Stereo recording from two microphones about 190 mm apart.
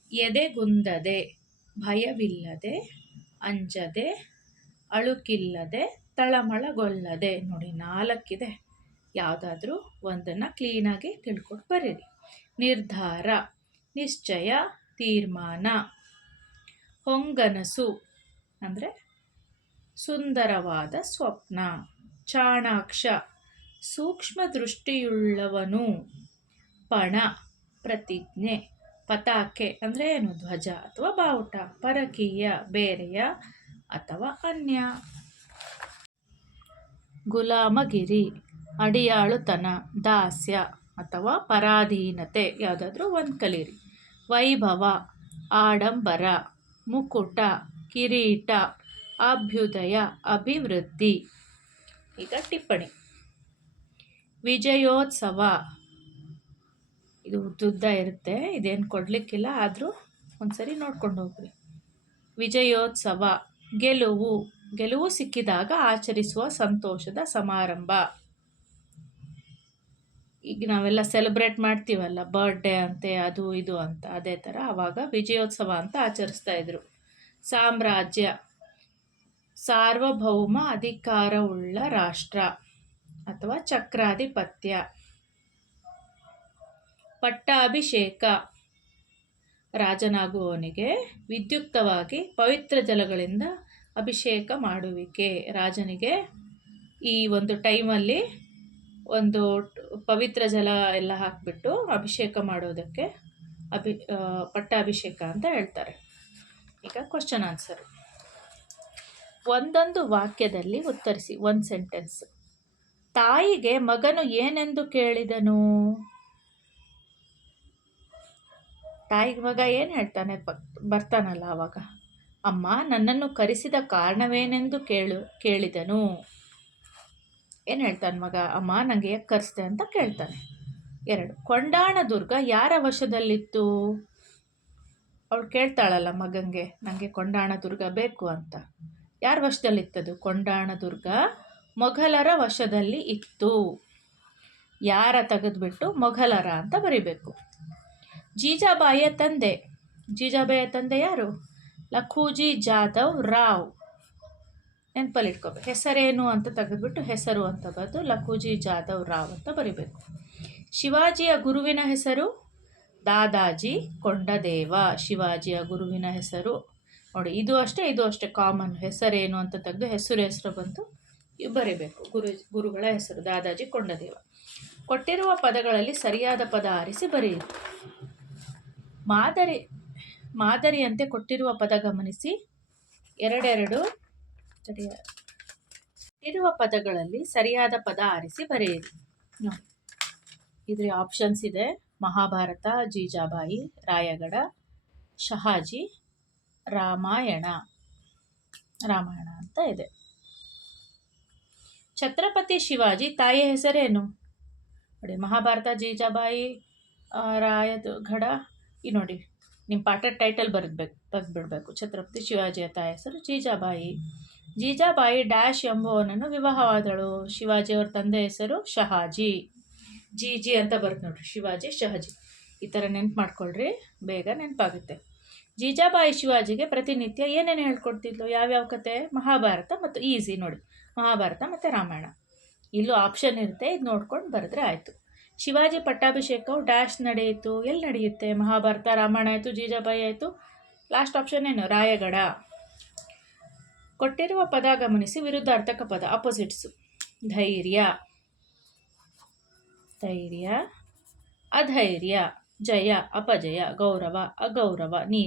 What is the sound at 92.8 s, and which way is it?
A woman's voice, 45° right (ahead or behind).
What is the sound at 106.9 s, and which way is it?
A woman's voice, 35° right (ahead or behind).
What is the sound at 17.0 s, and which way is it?
A woman's voice, 45° right (ahead or behind).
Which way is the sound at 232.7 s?
35° right (ahead or behind).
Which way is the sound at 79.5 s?
40° right (ahead or behind).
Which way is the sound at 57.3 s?
35° right (ahead or behind).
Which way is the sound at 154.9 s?
35° right (ahead or behind).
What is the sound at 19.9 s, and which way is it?
A woman's voice, 40° right (ahead or behind).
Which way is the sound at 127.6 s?
40° right (ahead or behind).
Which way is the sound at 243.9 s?
40° right (ahead or behind).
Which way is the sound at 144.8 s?
35° right (ahead or behind).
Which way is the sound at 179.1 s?
35° right (ahead or behind).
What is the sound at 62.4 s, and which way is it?
Speech, 35° right (ahead or behind).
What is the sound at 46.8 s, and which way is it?
Speech, 35° right (ahead or behind).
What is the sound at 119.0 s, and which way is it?
A woman's voice, 40° right (ahead or behind).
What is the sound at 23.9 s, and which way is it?
A woman's voice, 40° right (ahead or behind).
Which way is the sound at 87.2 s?
45° right (ahead or behind).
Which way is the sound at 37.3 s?
35° right (ahead or behind).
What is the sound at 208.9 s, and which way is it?
A woman's voice, 35° right (ahead or behind).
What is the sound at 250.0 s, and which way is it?
A woman's voice, 35° right (ahead or behind).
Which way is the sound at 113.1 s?
35° right (ahead or behind).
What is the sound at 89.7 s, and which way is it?
A woman's voice, 45° right (ahead or behind).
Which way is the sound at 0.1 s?
45° right (ahead or behind).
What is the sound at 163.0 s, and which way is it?
Speech, 40° right (ahead or behind).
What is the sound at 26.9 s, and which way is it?
Speech, 45° right (ahead or behind).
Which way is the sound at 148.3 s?
35° right (ahead or behind).